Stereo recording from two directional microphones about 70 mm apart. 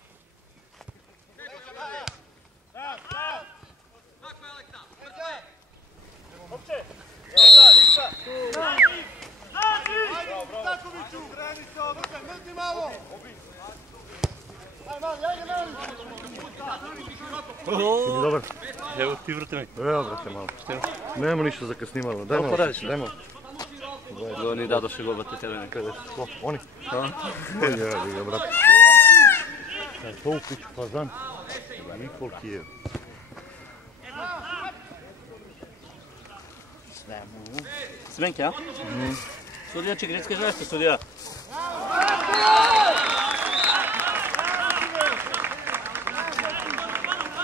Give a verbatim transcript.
Dobar. Evo ti vrti mi. Evo brate malo. Nemamo ništa za kasnimalo. Dajmo. Evo poradiš. Dajmo. Oni da došli go brate tebe nekada. Oni? Ha? Jebi ga brate. To u piću fazan. Nikol Kijev. Svenke, a? Sudija Čigrinske žeste, sudija.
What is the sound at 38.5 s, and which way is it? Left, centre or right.
Speech, right.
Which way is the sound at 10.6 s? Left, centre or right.
Centre.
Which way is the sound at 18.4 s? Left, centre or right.
Right.